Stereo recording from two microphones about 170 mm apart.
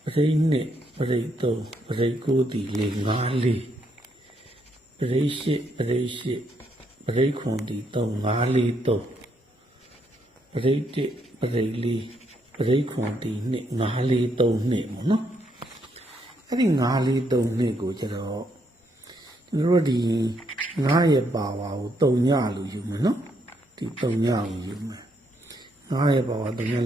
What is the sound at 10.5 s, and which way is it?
Speech, 30° right (ahead or behind).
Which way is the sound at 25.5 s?
25° right (ahead or behind).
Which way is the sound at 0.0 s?
35° right (ahead or behind).